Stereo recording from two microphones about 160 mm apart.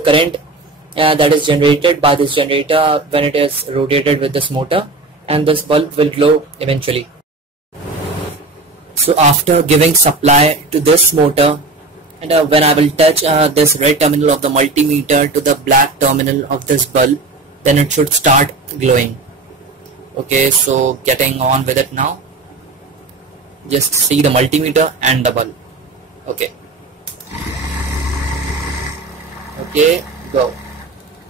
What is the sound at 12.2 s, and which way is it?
Speech, 40° right (ahead or behind).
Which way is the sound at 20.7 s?
45° right (ahead or behind).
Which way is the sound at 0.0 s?
30° right (ahead or behind).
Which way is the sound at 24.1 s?
45° right (ahead or behind).